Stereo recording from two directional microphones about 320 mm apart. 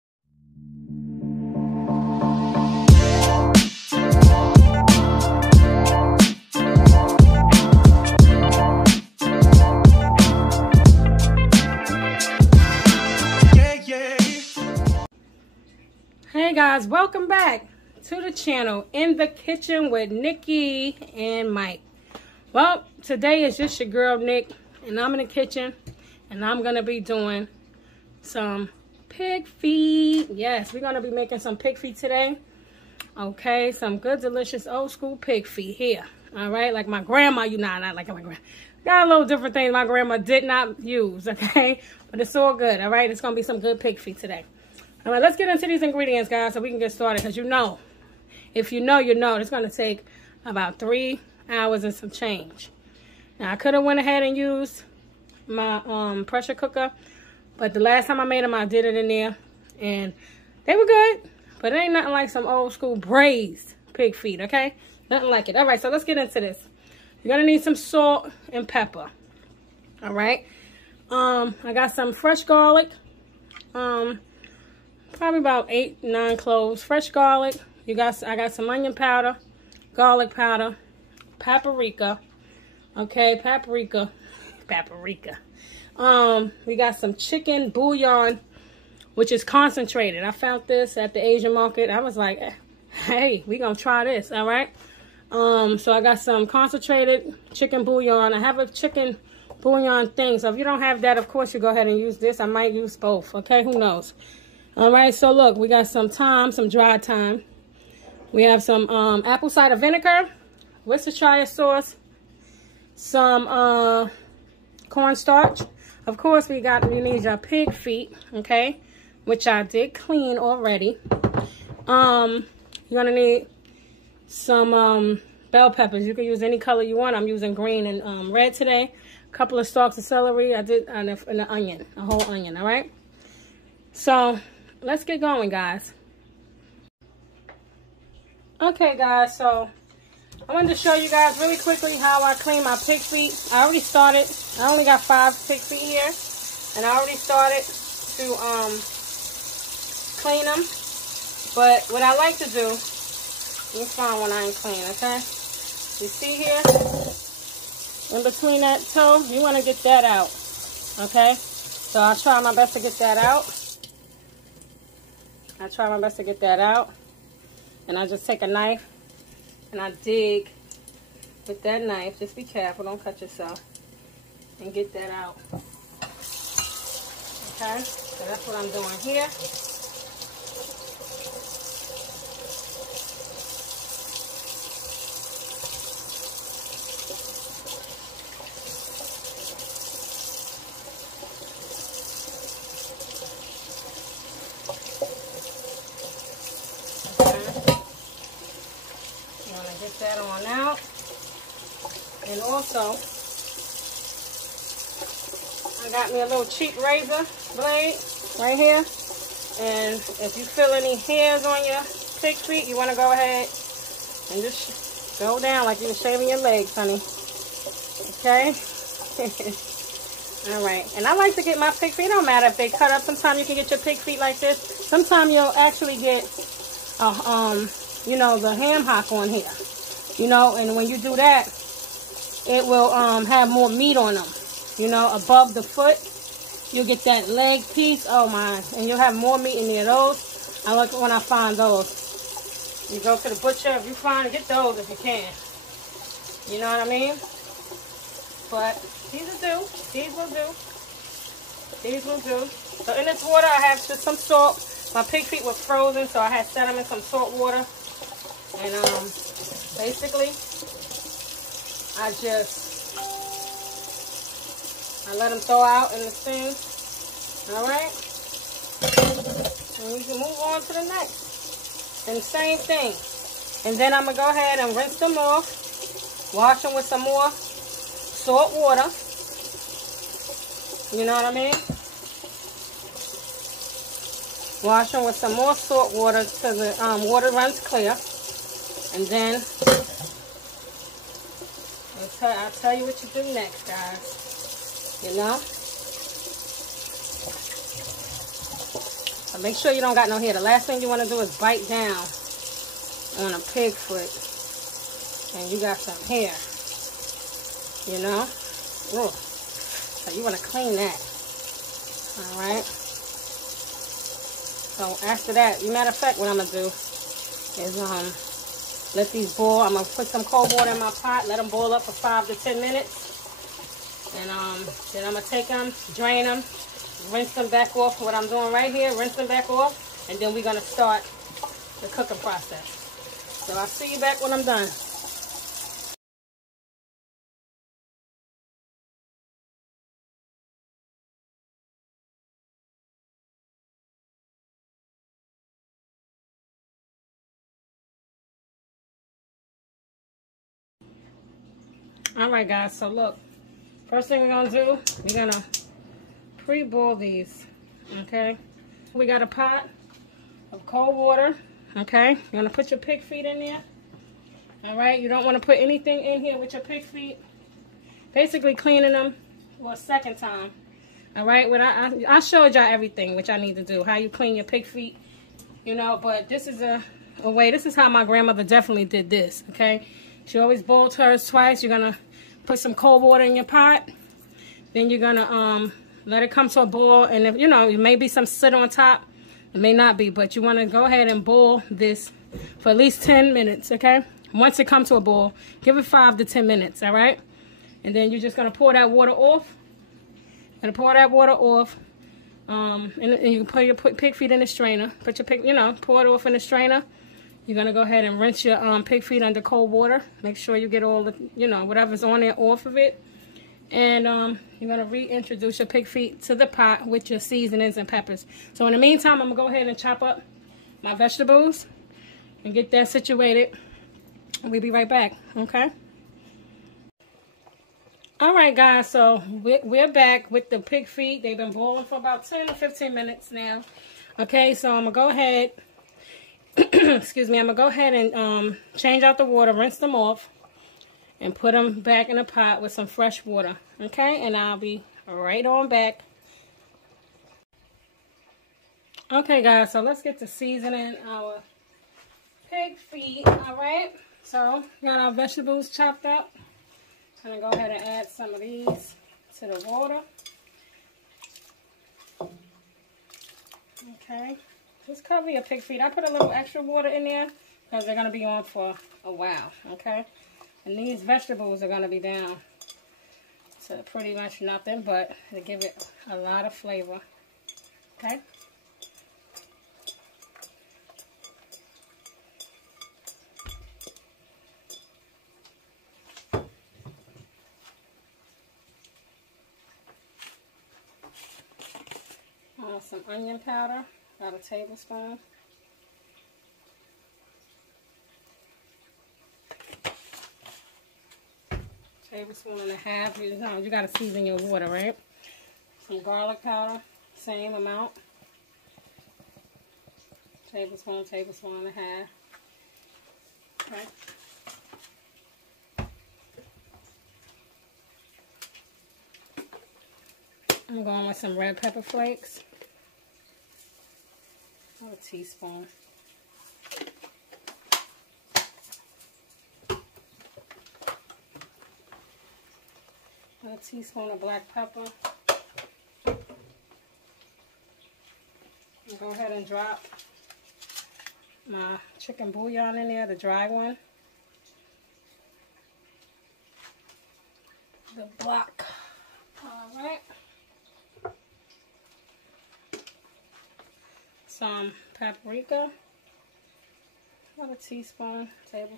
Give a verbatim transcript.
Hey guys, welcome back to the channel, In the Kitchen with Nikki and Mike. Well, today is just your girl Nick, and I'm in the kitchen and I'm gonna be doing some pig feet. Yes, we're gonna be making some pig feet today. Okay, some good delicious old school pig feet here. All right, like my grandma, you know, not like my grandma. Got a little different things my grandma did not use, okay? But it's all good, all right? It's gonna be some good pig feet today. All right, let's get into these ingredients, guys, so we can get started. Because you know, if you know, you know, it's going to take about three hours and some change. Now, I could have went ahead and used my um, pressure cooker. But the last time I made them, I did it in there. And they were good. But it ain't nothing like some old school braised pig feet, okay? Nothing like it. All right, so let's get into this. You're going to need some salt and pepper. All right? Um, I got some fresh garlic. Um... Probably about eight, nine cloves. Fresh garlic. You got. I got some onion powder, garlic powder, paprika. Okay, paprika, paprika. Um, we got some chicken bouillon, which is concentrated. I found this at the Asian market. I was like, hey, we gonna try this. All right. Um, so I got some concentrated chicken bouillon. I have a chicken bouillon thing. So if you don't have that, of course you go ahead and use this. I might use both. Okay, who knows? All right, so look, we got some thyme, some dry thyme. We have some um, apple cider vinegar, Worcestershire sauce, some uh, cornstarch. Of course, we got we need your pig feet, okay, which I did clean already. Um, you're gonna need some um, bell peppers. You can use any color you want. I'm using green and um, red today. A couple of stalks of celery. I did and an onion, a whole onion. All right, so let's get going, guys. Okay, guys, so I wanted to show you guys really quickly how I clean my pig feet. I already started. I only got five pig feet here, and I already started to um, clean them. But what I like to do, let me find one I ain't clean, okay? You see here, in between that toe, you want to get that out, okay? So I'll try my best to get that out. I try my best to get that out. And I just take a knife and I dig with that knife. Just be careful, don't cut yourself. And get that out. Okay, so that's what I'm doing here. Get that on out. And also, I got me a little cheap razor blade right here. And if you feel any hairs on your pig feet, you want to go ahead and just go down like you're shaving your legs, honey. Okay? Alright. And I like to get my pig feet. It don't matter if they cut up. Sometimes you can get your pig feet like this. Sometimes you'll actually get, a, um, you know, the ham hock on here. You know, and when you do that, it will um, have more meat on them. You know, above the foot, you'll get that leg piece. Oh my, and you'll have more meat in there. Those, I like when I find those. You go to the butcher, if you find, get those if you can. You know what I mean? But these will do. These will do. These will do. So in this water, I have just some salt. My pig feet were frozen, so I had set them in some salt water. And um, basically, I just, I let them thaw out in the thing. All right? And we can move on to the next. And same thing. And then I'm going to go ahead and rinse them off. Wash them with some more salt water. You know what I mean? Wash them with some more salt water till the um, water runs clear. And then I'll tell, I'll tell you what you do next, guys. You know? So make sure you don't got no hair. The last thing you want to do is bite down on a pig foot and you got some hair. You know? Ooh. So you want to clean that. Alright? So after that, matter of fact, what I'm going to do is um, let these boil. I'm going to put some cold water in my pot, let them boil up for five to ten minutes. And um, then I'm going to take them, drain them, rinse them back off. What I'm doing right here, rinse them back off. And then we're going to start the cooking process. So I'll see you back when I'm done. Alright guys, so look, first thing we're going to do, we're going to pre-boil these, okay? We got a pot of cold water, okay? You're going to put your pig feet in there, alright? You don't want to put anything in here with your pig feet. Basically cleaning them for a second time, alright? What I, I, I showed y'all everything which I need to do, how you clean your pig feet, you know, but this is a, a way, this is how my grandmother definitely did this, okay? She always boiled hers twice. You're going to put some cold water in your pot. Then you're going to um, let it come to a boil. And, if you know, it may be some soot on top. It may not be. But you want to go ahead and boil this for at least ten minutes, okay? Once it comes to a boil, give it five to ten minutes, all right? And then you're just going to pour that water off. Going to pour that water off. Um, and, and you can put your put pig feet in the strainer. Put your pig, you know, pour it off in the strainer. You're going to go ahead and rinse your um, pig feet under cold water. Make sure you get all the, you know, whatever's on there off of it. And um, you're going to reintroduce your pig feet to the pot with your seasonings and peppers. So in the meantime, I'm going to go ahead and chop up my vegetables and get that situated. We'll be right back, okay? All right, guys, so we're back with the pig feet. They've been boiling for about ten or fifteen minutes now. Okay, so I'm going to go ahead. Excuse me, I'm going to go ahead and um, change out the water, rinse them off, and put them back in a pot with some fresh water, okay? And I'll be right on back. Okay, guys, so let's get to seasoning our pig feet, all right? So, got our vegetables chopped up. I'm going to go ahead and add some of these to the water. Okay. Just cover your pig feet. I put a little extra water in there because they're going to be on for a while, okay? And these vegetables are going to be down to pretty much nothing, but they give it a lot of flavor, okay? Uh, some onion powder. About a tablespoon. Tablespoon and a half. You know, you gotta season your water, right? Some garlic powder, same amount. Tablespoon, tablespoon and a half. Okay. I'm going with some red pepper flakes. A teaspoon. A teaspoon of black pepper. I'll go ahead and drop my chicken bouillon in there, the dry one. The block. Alright. Some paprika, about a teaspoon, tablespoon.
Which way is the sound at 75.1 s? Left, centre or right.
Centre.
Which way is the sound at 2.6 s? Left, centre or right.
Centre.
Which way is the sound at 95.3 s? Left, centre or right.
Centre.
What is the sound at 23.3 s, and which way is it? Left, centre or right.
A woman's voice, centre.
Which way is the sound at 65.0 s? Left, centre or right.
Centre.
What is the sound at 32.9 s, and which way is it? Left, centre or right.
Speech, centre.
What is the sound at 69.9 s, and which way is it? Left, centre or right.
A woman's voice, centre.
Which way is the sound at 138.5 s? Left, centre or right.
Centre.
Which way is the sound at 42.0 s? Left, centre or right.
Centre.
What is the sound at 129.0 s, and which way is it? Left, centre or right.
Speech, centre.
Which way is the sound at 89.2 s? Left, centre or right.
Centre.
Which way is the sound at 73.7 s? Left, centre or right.
Centre.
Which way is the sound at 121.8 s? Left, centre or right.
Centre.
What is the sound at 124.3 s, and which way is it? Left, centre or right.
Speech, right.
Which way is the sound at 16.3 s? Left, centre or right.
Centre.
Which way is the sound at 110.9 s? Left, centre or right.
Centre.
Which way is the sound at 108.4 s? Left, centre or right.
Right.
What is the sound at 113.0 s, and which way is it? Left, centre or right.
Speech, centre.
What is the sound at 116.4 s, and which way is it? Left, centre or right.
Speech, centre.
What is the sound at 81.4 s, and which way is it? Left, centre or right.
Speech, centre.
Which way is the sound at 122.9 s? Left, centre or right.
Centre.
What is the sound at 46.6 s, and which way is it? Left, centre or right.
A woman's voice, centre.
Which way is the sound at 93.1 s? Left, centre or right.
Centre.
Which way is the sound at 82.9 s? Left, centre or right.
Centre.